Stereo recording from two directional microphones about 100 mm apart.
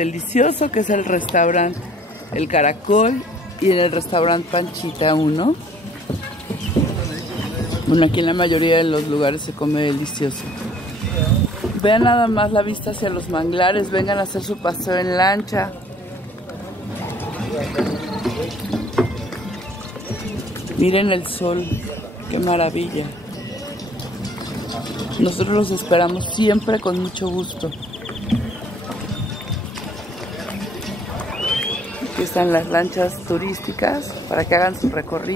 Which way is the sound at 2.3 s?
90° left.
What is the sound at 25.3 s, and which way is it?
Speech, 70° left (ahead or behind).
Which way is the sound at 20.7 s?
75° left (ahead or behind).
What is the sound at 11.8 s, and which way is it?
Speech, 55° left (ahead or behind).